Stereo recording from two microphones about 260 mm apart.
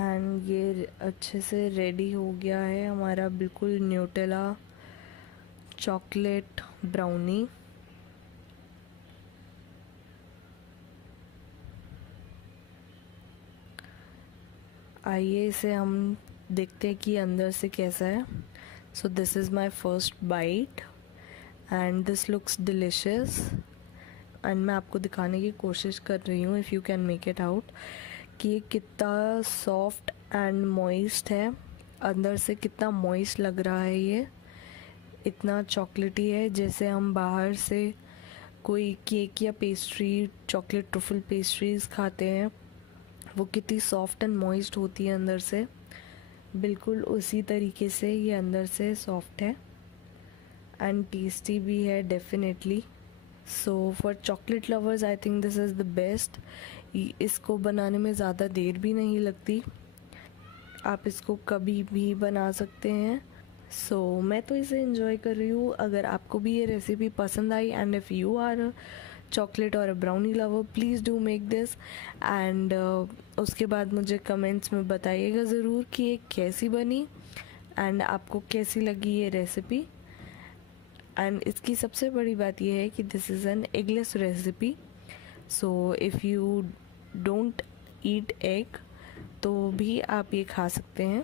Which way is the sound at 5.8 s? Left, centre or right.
Left.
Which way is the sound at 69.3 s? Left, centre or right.
Left.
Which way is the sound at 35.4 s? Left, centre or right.
Left.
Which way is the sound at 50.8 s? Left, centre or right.
Left.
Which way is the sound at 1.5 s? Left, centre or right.
Left.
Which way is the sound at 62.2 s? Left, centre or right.
Left.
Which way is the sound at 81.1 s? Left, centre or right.
Left.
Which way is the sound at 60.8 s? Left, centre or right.
Left.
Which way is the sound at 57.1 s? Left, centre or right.
Left.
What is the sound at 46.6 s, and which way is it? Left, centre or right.
Speech, left.